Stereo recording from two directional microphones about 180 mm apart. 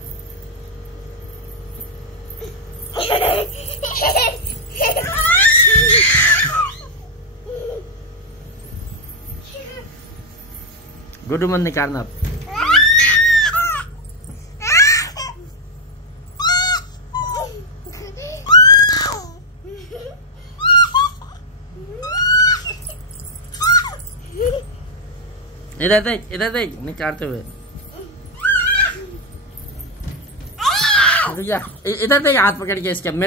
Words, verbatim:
गुड्डू म्हणते कारनाप इधर देख इधर देख निकालते हुए इधर देख हाथ पकड़ के इसके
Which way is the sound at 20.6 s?
25° left (ahead or behind).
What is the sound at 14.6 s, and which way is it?
Baby cry, 15° left (ahead or behind).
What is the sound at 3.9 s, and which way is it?
Baby laughter, 55° left (ahead or behind).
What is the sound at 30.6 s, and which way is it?
Speech, centre (ahead or behind).